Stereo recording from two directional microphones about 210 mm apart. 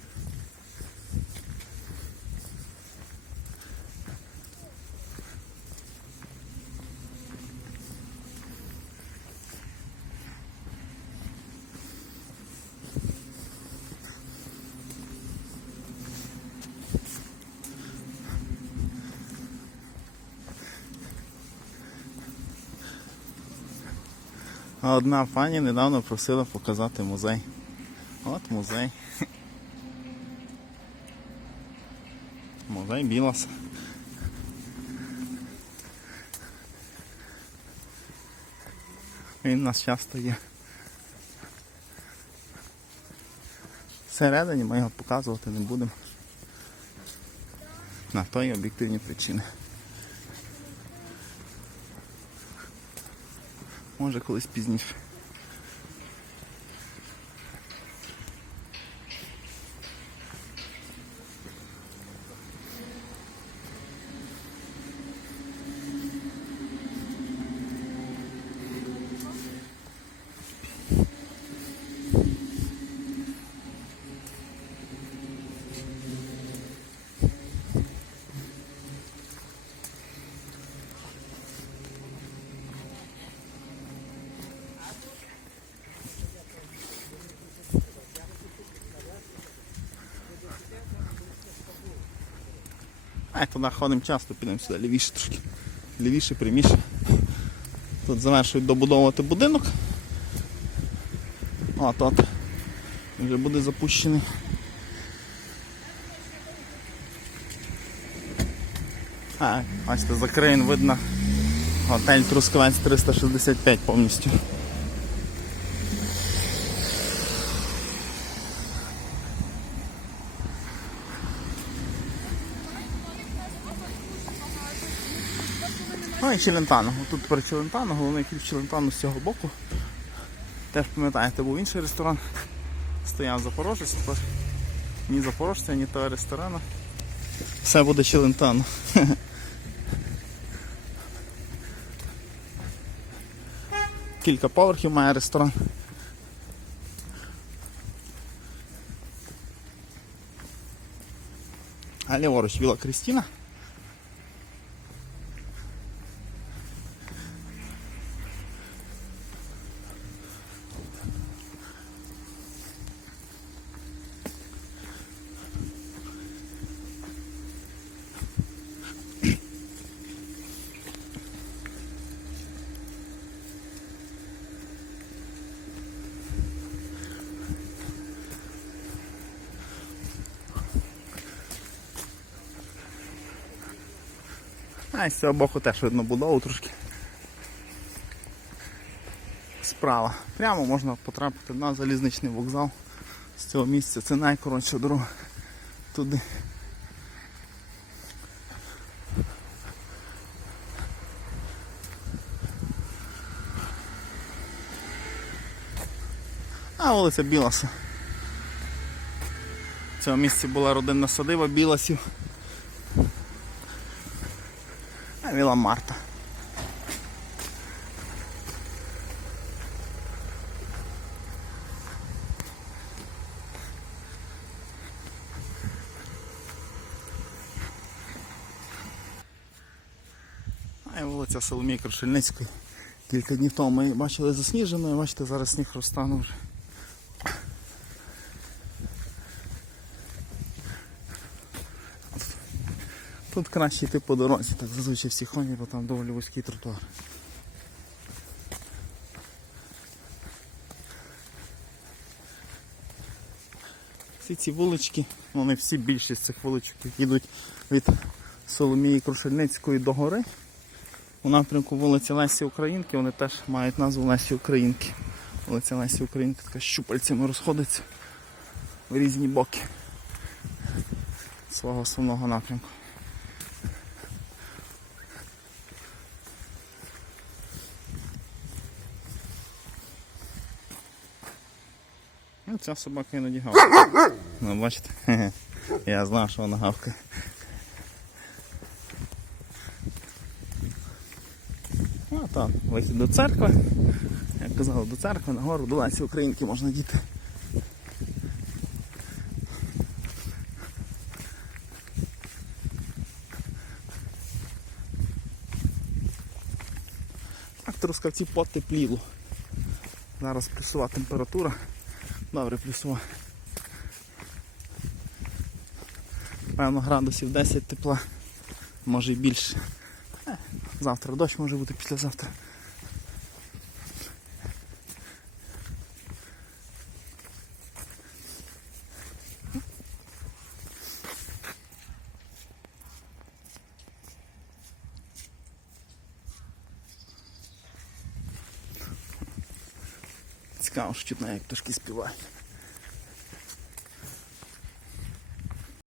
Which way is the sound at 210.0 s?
5° left (ahead or behind).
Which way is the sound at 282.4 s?
5° left (ahead or behind).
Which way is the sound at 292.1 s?
30° left (ahead or behind).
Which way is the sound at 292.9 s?
10° left (ahead or behind).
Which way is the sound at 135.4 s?
10° left (ahead or behind).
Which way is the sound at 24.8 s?
15° left (ahead or behind).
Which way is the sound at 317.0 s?
35° left (ahead or behind).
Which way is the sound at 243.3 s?
10° left (ahead or behind).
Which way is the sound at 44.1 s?
20° left (ahead or behind).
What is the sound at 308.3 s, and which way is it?
Speech, 30° left (ahead or behind).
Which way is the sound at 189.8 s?
10° left (ahead or behind).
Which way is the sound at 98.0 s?
35° left (ahead or behind).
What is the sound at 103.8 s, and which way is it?
Speech, 25° left (ahead or behind).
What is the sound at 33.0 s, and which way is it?
Speech, 40° left (ahead or behind).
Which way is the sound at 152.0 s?
30° left (ahead or behind).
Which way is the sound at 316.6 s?
15° left (ahead or behind).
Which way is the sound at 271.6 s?
15° left (ahead or behind).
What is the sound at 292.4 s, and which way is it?
Snake, 15° left (ahead or behind).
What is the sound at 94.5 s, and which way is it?
Speech, 45° left (ahead or behind).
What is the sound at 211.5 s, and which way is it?
Speech, 25° left (ahead or behind).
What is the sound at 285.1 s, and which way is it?
Speech, 15° left (ahead or behind).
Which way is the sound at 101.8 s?
25° left (ahead or behind).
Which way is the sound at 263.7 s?
15° right (ahead or behind).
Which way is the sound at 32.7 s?
30° left (ahead or behind).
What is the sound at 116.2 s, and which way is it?
Vehicle, 65° left (ahead or behind).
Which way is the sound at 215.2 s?
10° left (ahead or behind).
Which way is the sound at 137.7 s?
35° left (ahead or behind).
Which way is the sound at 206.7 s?
20° left (ahead or behind).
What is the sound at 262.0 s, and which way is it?
Speech, 20° left (ahead or behind).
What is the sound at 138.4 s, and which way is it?
Speech, 40° left (ahead or behind).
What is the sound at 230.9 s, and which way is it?
Speech, 10° left (ahead or behind).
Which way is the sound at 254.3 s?
35° left (ahead or behind).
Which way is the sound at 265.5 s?
Centre (ahead or behind).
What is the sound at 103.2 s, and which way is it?
Speech, 40° left (ahead or behind).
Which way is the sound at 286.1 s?
35° left (ahead or behind).